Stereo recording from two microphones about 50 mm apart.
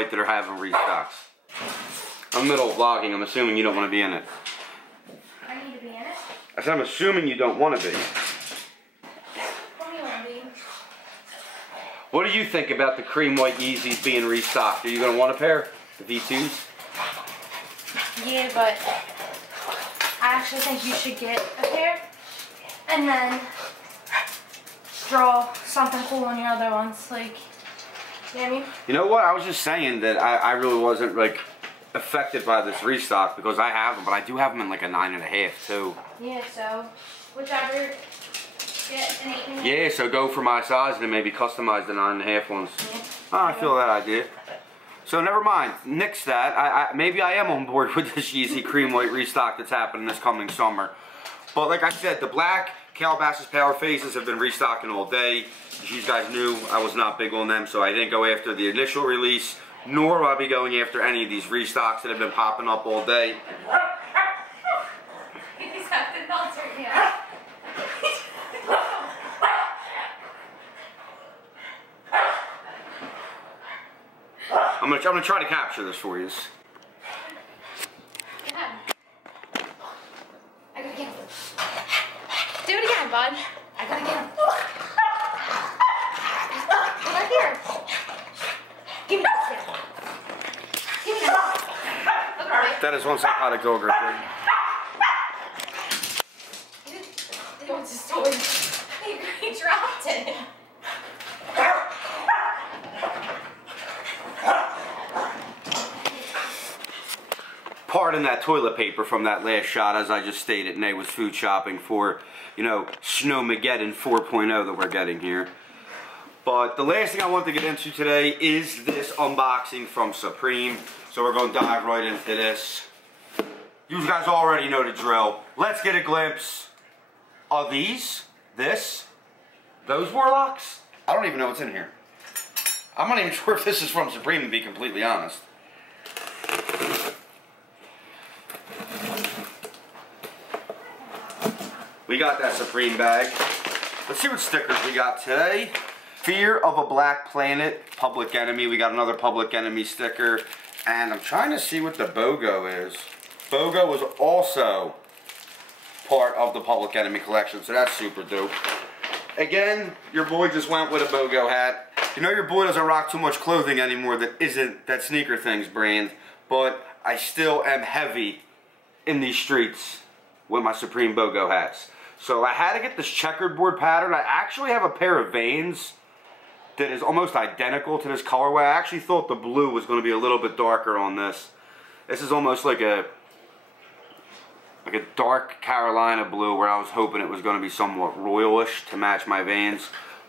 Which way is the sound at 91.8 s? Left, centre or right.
Right.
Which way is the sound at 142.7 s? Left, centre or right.
Centre.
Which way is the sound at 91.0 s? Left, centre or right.
Centre.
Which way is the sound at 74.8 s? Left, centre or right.
Centre.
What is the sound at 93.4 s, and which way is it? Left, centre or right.
Speech, centre.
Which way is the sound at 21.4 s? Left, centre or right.
Centre.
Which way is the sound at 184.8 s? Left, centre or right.
Centre.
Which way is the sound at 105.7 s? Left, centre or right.
Centre.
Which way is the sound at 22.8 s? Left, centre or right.
Centre.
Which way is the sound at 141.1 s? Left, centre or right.
Centre.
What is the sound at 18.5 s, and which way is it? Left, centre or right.
Speech, right.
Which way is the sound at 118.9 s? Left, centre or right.
Centre.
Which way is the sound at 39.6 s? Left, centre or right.
Centre.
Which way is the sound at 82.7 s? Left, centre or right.
Centre.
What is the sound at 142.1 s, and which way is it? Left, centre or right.
Speech, right.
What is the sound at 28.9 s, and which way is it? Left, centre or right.
A woman's voice, centre.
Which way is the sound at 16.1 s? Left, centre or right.
Centre.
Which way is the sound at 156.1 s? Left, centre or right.
Centre.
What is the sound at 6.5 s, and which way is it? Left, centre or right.
Speech, centre.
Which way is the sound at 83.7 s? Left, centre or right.
Centre.